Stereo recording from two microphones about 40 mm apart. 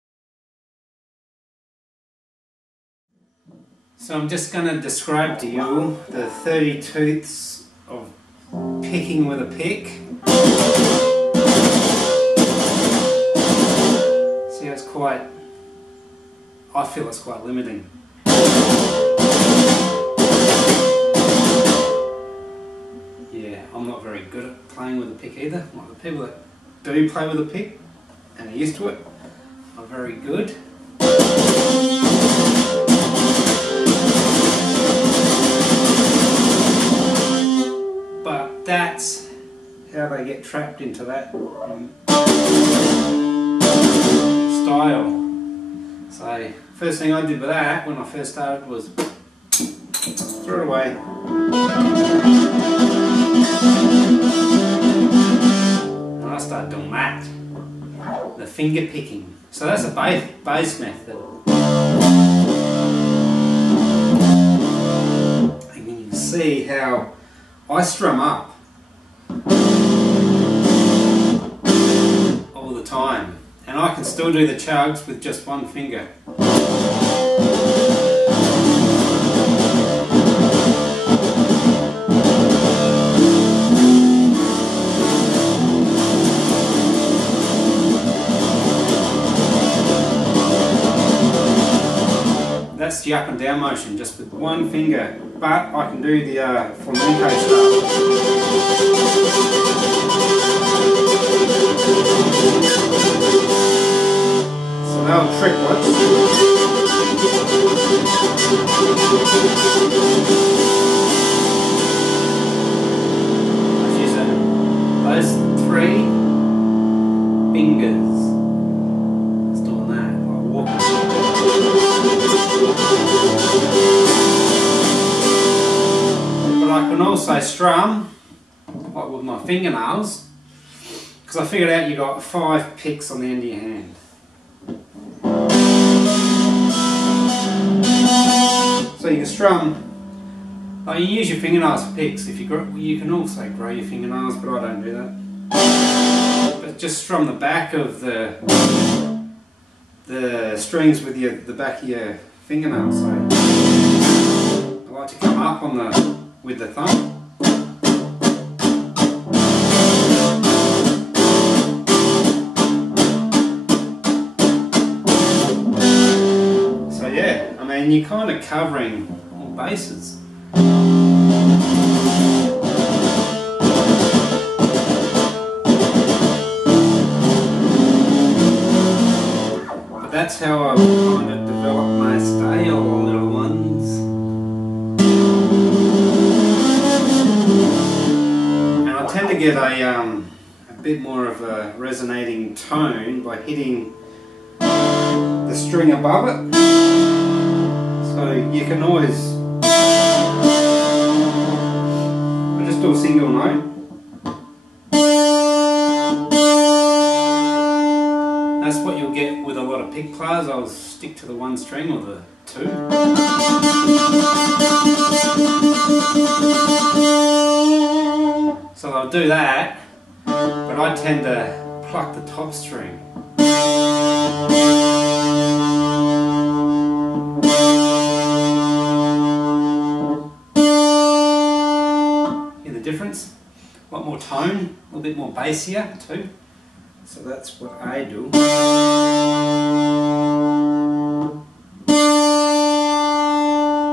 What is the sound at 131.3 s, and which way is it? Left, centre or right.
Speech, centre.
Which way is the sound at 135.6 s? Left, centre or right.
Centre.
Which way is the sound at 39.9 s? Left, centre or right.
Centre.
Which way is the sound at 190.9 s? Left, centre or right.
Centre.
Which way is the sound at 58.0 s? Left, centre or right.
Centre.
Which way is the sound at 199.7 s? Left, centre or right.
Centre.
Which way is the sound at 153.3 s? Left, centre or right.
Centre.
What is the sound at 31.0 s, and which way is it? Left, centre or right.
Music, centre.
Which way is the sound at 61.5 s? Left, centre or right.
Centre.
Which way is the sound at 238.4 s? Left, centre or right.
Centre.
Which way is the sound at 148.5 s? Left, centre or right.
Centre.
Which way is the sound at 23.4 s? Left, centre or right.
Centre.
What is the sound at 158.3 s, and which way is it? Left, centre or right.
Music, centre.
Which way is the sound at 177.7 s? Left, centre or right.
Centre.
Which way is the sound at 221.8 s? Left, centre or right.
Centre.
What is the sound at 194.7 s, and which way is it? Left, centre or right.
Music, centre.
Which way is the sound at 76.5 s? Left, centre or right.
Centre.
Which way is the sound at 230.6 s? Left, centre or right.
Centre.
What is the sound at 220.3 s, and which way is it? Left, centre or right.
Speech, centre.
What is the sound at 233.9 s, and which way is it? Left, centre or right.
Speech, centre.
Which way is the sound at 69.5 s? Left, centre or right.
Centre.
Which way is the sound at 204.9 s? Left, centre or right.
Centre.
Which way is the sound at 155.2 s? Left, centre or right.
Centre.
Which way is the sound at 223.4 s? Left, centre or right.
Centre.